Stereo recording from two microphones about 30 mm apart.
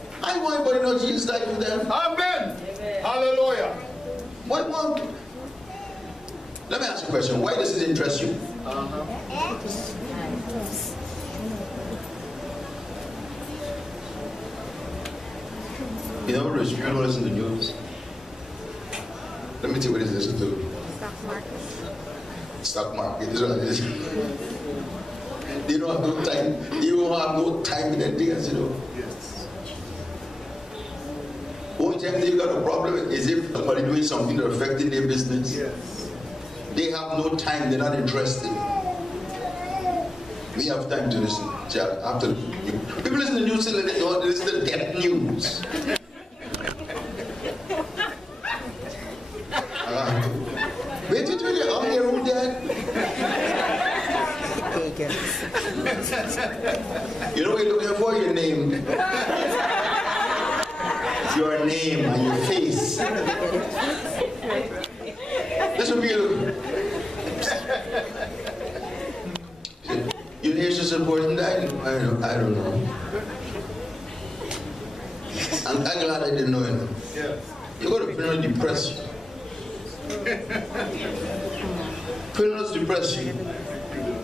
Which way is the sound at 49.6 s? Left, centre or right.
Centre.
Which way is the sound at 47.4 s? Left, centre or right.
Left.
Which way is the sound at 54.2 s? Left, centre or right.
Centre.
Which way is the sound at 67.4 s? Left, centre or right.
Right.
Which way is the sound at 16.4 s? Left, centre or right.
Centre.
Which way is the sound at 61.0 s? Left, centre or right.
Centre.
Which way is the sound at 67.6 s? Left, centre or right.
Centre.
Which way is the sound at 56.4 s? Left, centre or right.
Centre.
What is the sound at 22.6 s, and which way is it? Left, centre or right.
A man's voice, centre.